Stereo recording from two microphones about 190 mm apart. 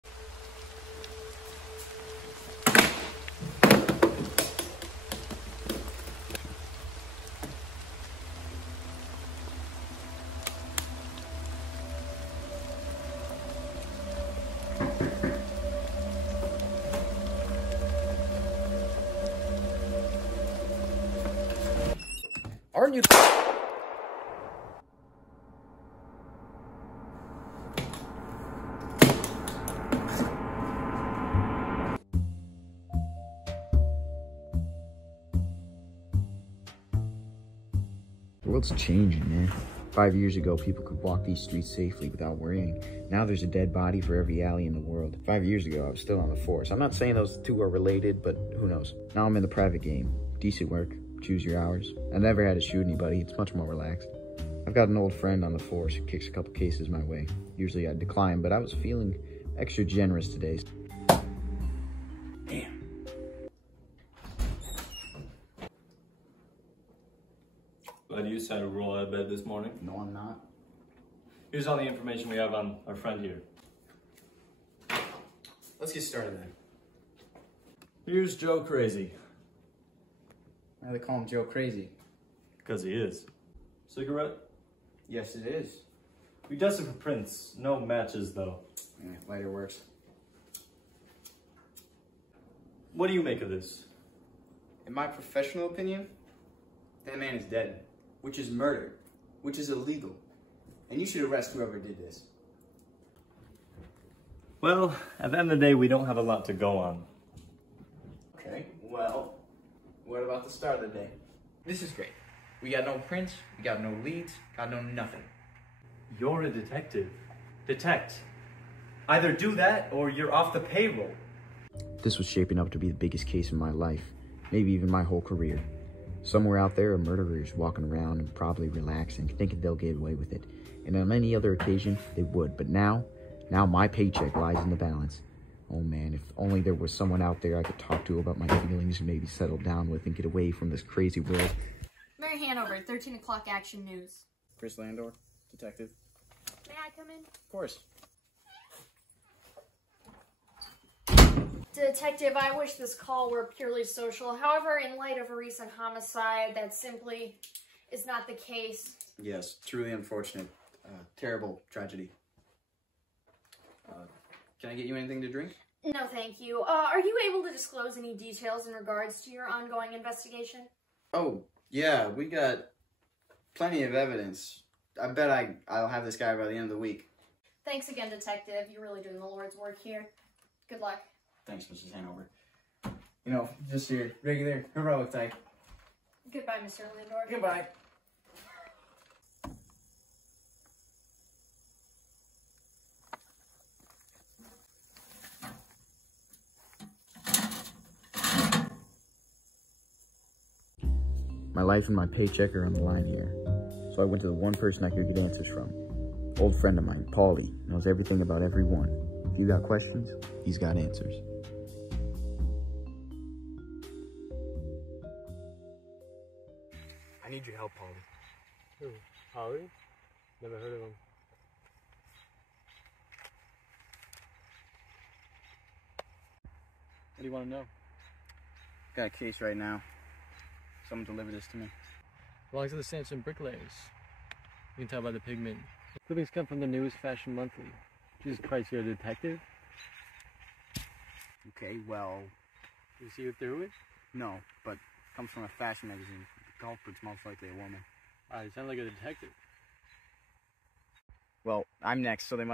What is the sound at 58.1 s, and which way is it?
Speech, 30° left (ahead or behind).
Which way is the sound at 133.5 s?
5° left (ahead or behind).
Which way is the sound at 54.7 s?
30° left (ahead or behind).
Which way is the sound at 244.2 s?
15° left (ahead or behind).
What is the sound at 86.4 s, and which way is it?
A man's voice, centre (ahead or behind).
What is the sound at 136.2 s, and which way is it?
Speech, 30° left (ahead or behind).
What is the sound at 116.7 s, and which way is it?
A man's voice, 10° left (ahead or behind).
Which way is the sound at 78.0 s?
25° left (ahead or behind).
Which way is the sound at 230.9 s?
5° left (ahead or behind).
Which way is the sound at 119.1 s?
10° left (ahead or behind).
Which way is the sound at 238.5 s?
5° right (ahead or behind).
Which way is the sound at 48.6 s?
30° left (ahead or behind).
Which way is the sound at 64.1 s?
Centre (ahead or behind).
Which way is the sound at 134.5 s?
30° left (ahead or behind).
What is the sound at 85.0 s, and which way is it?
Speech, 15° right (ahead or behind).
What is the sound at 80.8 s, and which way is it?
Speech, 50° right (ahead or behind).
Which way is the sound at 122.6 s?
Centre (ahead or behind).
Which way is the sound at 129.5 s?
30° left (ahead or behind).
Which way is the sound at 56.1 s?
5° left (ahead or behind).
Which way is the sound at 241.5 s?
15° left (ahead or behind).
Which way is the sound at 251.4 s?
10° left (ahead or behind).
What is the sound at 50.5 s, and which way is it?
Speech, 30° left (ahead or behind).